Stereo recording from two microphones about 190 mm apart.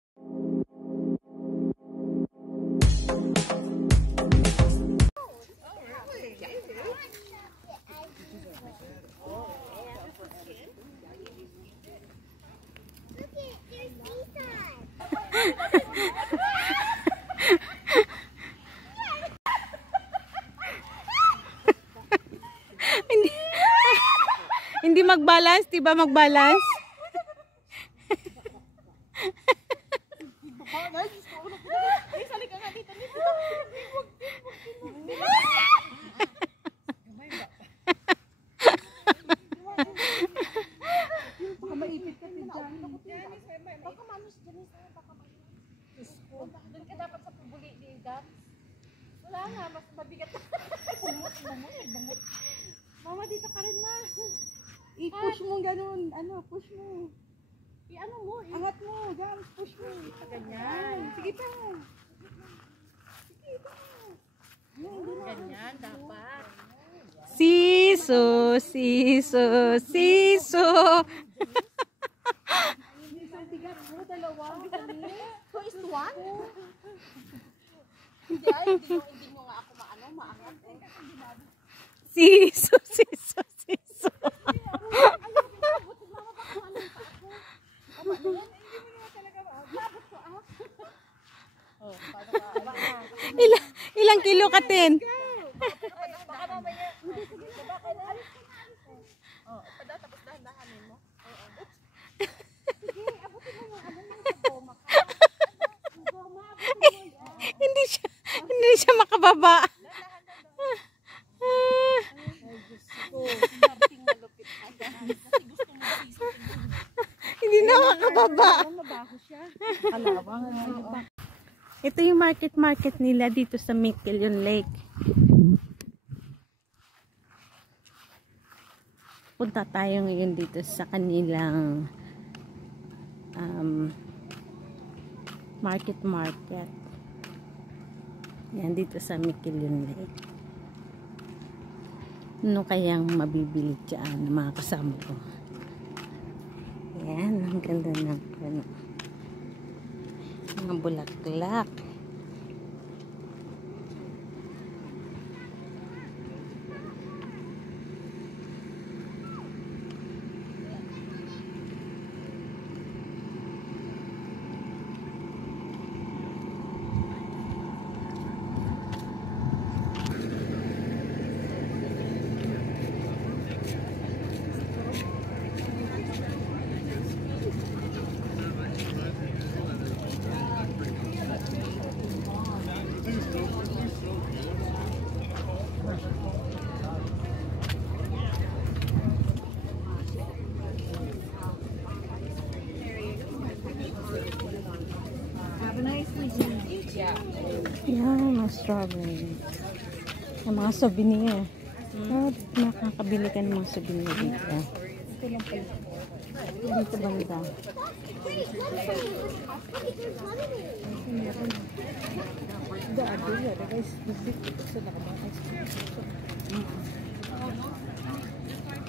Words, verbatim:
hindi, hindi mag-balance, diba mag-balance? Ay, sali ka nga dito. Baka maipit ka din dyan. Baka manos dyan. Baka manos. Doon ka dapat sa pubuli ni Gab. Wala nga, mas mabigat. Bumot, bumot, bumot. Mama, dito ka rin na. I-push mo ganun. Ano, push mo. I-ano mo. Angat mo, Gab. Push mo. Ganyan. Sige pa. Sige pa. Ganyan, dapat. Siso, siso, siso. Isang tigat mo, dalawa. Who is one? Hindi ay, hindi mo nga ako maano, maangat. Siso, siso, siso. Ilang, ilang kilo ka tin? Baka mamaya. Oh, pada tapos dahan-dahanin mo. Oo. Sige, abutin mo yung ano ng goma ka. Goma, abutin mo. Hindi siya, hindi siya makababa. Hindi na makababa. Ito yung market-market nila dito sa Miquelon Lake. Punta tayo ngayon dito sa kanilang um, market-market. Yan, dito sa Miquelon Lake. Ano kayang mabibili dyan ng mga kasama ko? Yan, ang ganda ng ano, mga bulak-bulak. Yan, mga strawberries. Yung mga souvenir. Hmm. Nakakabili ka ng mga souvenir dito. Dito banda.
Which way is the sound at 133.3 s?
20° right (ahead or behind).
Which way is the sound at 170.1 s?
60° left (ahead or behind).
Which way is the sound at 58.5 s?
30° right (ahead or behind).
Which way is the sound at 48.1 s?
Centre (ahead or behind).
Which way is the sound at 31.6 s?
10° right (ahead or behind).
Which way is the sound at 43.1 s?
35° right (ahead or behind).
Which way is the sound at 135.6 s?
30° right (ahead or behind).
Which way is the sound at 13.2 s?
40° right (ahead or behind).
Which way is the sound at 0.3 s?
Centre (ahead or behind).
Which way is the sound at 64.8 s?
10° right (ahead or behind).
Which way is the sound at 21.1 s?
10° left (ahead or behind).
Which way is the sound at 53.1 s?
15° right (ahead or behind).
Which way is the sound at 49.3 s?
5° right (ahead or behind).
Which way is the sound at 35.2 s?
10° left (ahead or behind).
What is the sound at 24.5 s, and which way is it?
Speech, 5° right (ahead or behind).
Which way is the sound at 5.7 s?
50° right (ahead or behind).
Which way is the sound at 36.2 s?
5° right (ahead or behind).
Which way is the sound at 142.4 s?
20° right (ahead or behind).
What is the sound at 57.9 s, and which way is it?
Speech, 10° right (ahead or behind).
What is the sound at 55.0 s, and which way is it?
Speech, 25° right (ahead or behind).